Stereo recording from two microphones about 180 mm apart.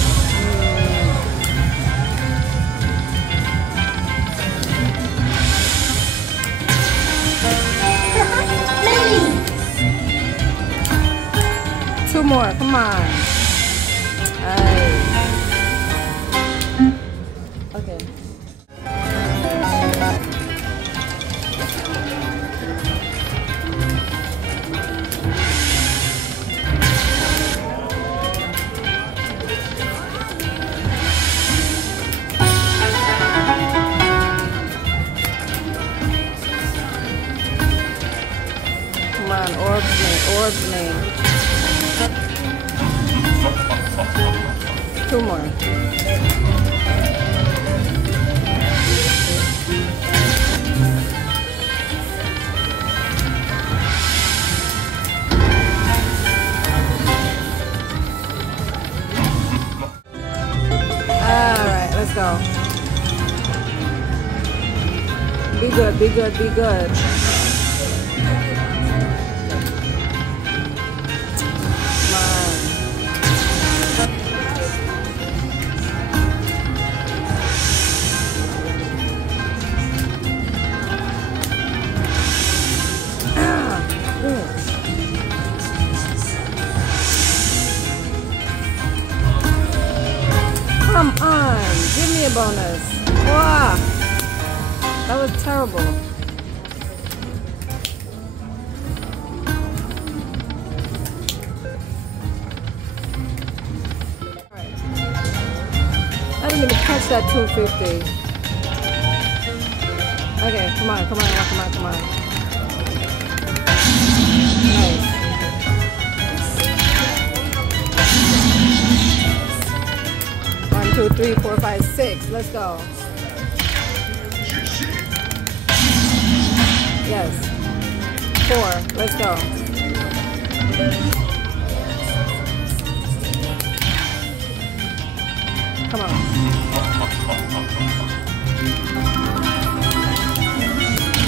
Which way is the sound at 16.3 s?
20° left (ahead or behind).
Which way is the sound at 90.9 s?
20° left (ahead or behind).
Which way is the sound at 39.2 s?
20° left (ahead or behind).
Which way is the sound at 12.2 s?
15° left (ahead or behind).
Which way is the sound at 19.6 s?
15° left (ahead or behind).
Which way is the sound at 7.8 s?
20° left (ahead or behind).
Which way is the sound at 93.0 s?
20° left (ahead or behind).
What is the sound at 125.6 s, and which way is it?
Music, 20° left (ahead or behind).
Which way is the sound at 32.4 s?
20° left (ahead or behind).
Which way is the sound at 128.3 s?
20° left (ahead or behind).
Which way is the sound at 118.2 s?
25° left (ahead or behind).